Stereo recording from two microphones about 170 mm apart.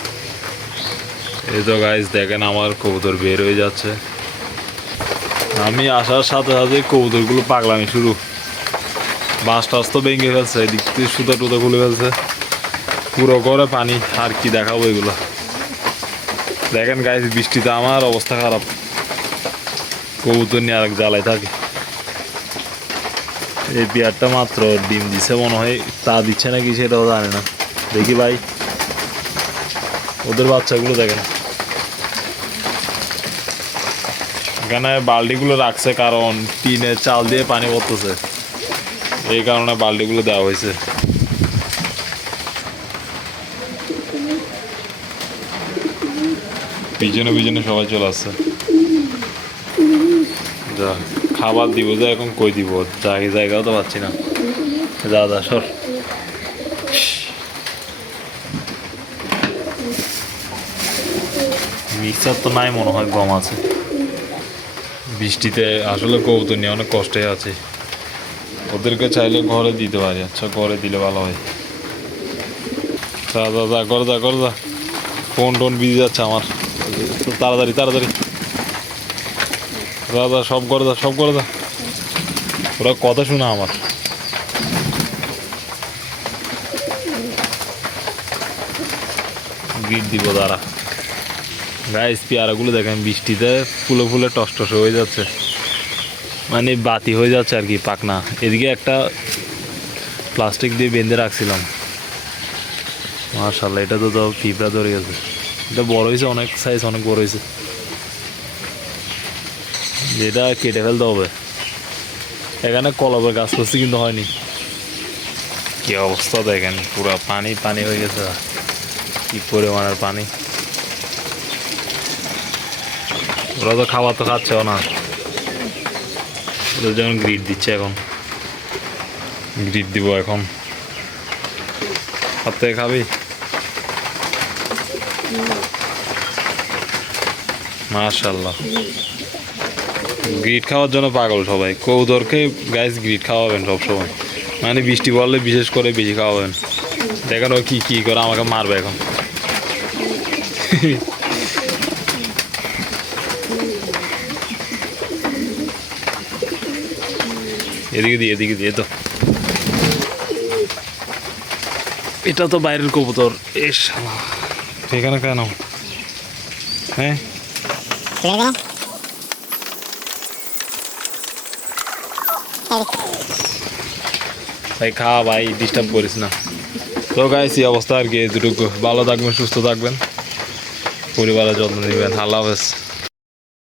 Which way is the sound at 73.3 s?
5° left (ahead or behind).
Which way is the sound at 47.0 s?
5° left (ahead or behind).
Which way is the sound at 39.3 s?
5° left (ahead or behind).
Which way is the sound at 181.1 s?
5° left (ahead or behind).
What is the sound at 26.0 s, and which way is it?
Speech, 25° right (ahead or behind).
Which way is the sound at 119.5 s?
15° left (ahead or behind).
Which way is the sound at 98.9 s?
10° left (ahead or behind).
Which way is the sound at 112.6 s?
25° left (ahead or behind).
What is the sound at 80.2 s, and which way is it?
Speech, 5° left (ahead or behind).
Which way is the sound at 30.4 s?
20° right (ahead or behind).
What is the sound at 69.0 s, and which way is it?
Speech, 5° left (ahead or behind).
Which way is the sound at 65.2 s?
Centre (ahead or behind).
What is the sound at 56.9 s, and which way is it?
Bird, 5° right (ahead or behind).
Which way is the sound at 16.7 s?
10° left (ahead or behind).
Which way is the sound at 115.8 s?
5° left (ahead or behind).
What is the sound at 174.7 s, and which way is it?
Speech, centre (ahead or behind).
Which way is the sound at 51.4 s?
5° left (ahead or behind).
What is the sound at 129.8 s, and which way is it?
Speech, centre (ahead or behind).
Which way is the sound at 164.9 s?
10° left (ahead or behind).